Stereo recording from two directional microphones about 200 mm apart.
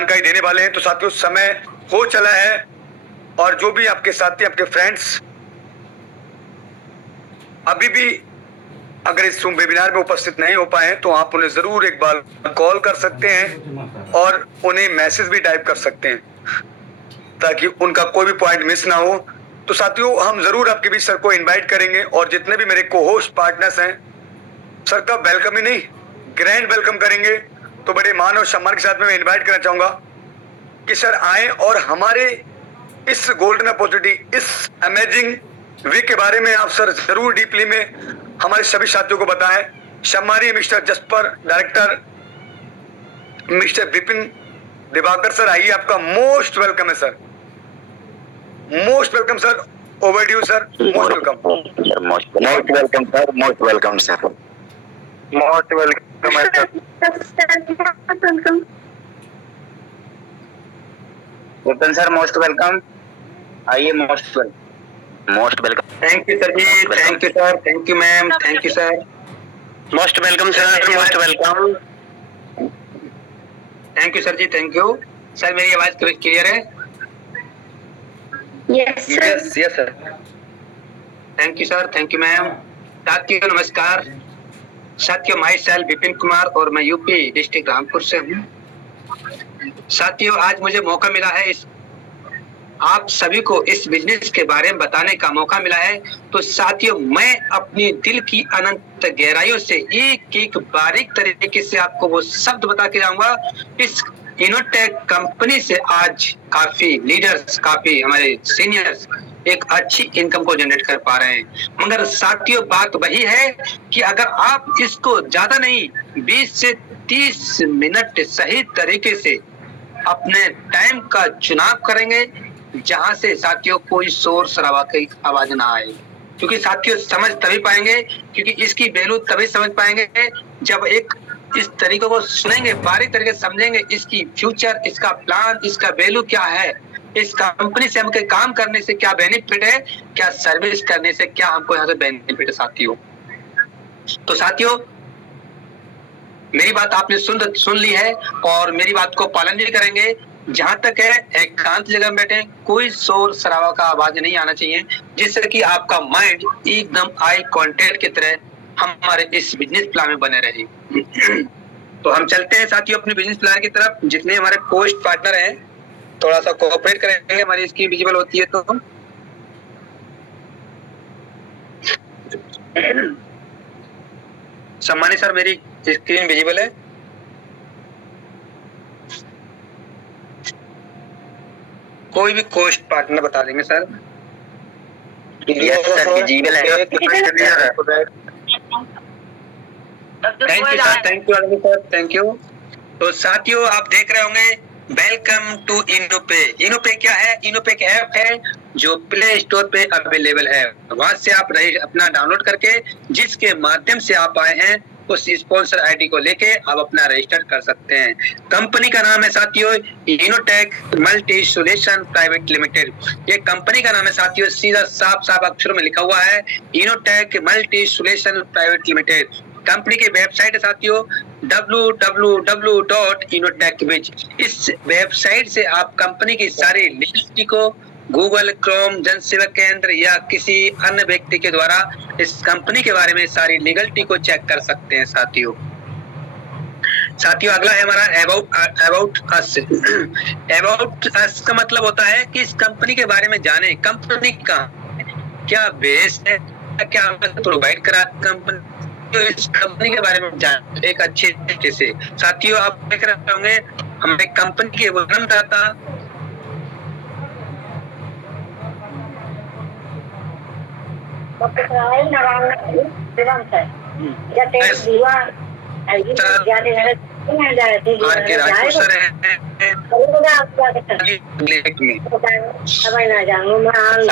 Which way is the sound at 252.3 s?
10° left (ahead or behind).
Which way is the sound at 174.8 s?
50° right (ahead or behind).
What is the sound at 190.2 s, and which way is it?
Speech, 50° right (ahead or behind).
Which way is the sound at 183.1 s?
10° left (ahead or behind).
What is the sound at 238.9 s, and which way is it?
Speech, 10° left (ahead or behind).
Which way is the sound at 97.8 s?
10° left (ahead or behind).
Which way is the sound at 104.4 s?
50° right (ahead or behind).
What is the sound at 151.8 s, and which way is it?
Speech, 10° left (ahead or behind).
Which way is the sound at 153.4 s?
50° right (ahead or behind).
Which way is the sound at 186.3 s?
50° right (ahead or behind).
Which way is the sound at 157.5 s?
50° right (ahead or behind).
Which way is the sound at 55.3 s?
45° right (ahead or behind).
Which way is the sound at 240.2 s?
50° right (ahead or behind).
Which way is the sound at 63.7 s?
50° right (ahead or behind).